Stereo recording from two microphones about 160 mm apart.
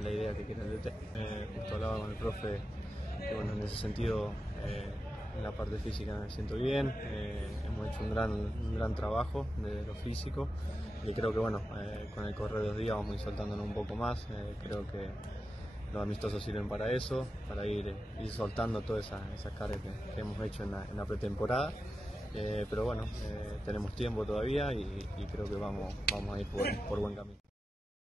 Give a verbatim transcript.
La idea que quiere el D T. Eh, justo hablaba con el profe que bueno, en ese sentido eh, en la parte física me siento bien, eh, hemos hecho un gran, un gran trabajo de lo físico y creo que bueno, eh, con el correr de los días vamos a ir soltándonos un poco más, eh, creo que los amistosos sirven para eso, para ir, ir soltando todas esas esa cargas que, que hemos hecho en la, en la pretemporada. Eh, pero bueno, eh, tenemos tiempo todavía y, y creo que vamos, vamos a ir por, por buen camino.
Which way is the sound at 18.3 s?
5° left (ahead or behind).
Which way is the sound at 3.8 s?
Centre (ahead or behind).